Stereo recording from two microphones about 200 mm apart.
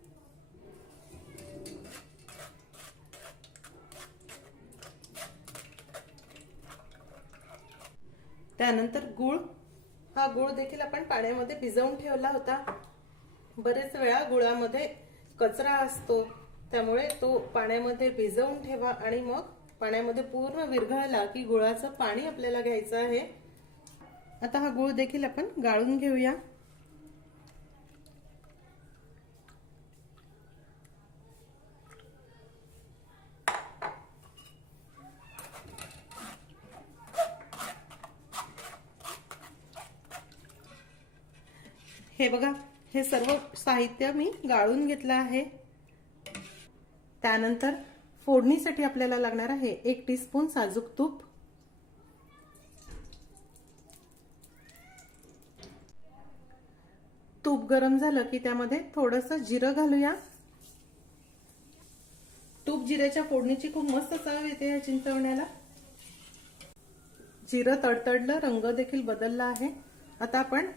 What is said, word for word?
त्यानंतर गूळ, हा गूळ देखील आपण पाण्यामध्ये भिजवून ठेवला होता. बरेच वेळा गुळामध्ये कचरा असतो, त्यामुळे तो पाण्यामध्ये भिजवून ठेवा आणि मग पाण्यामध्ये पूर्ण विरघळला की गुळाचं पाणी आपल्याला घ्यायचं आहे. आता हा गूळ देखील आपण गाळून घेऊया. हे बघा, हे सर्व साहित्य मी गाळून घेतलं आहे. त्यानंतर फोडणीसाठी आपल्याला लागणार आहे एक टीस्पून साजूक तूप, तूप गरम झालं की त्यामध्ये थोडंसं जिरं घालूया. तूप जिऱ्याच्या फोडणीची खूप मस्त चव येते या चिंचवण्याला. जिरं तडतडलं, रंग देखील बदलला आहे. आता आपण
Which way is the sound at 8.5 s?
50° left (ahead or behind).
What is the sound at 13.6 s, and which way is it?
Speech, 55° left (ahead or behind).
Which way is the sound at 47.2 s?
15° left (ahead or behind).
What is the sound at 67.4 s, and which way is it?
A woman's voice, 15° left (ahead or behind).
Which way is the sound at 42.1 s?
50° left (ahead or behind).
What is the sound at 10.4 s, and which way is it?
A woman's voice, 55° left (ahead or behind).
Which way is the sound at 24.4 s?
50° left (ahead or behind).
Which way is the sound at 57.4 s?
15° left (ahead or behind).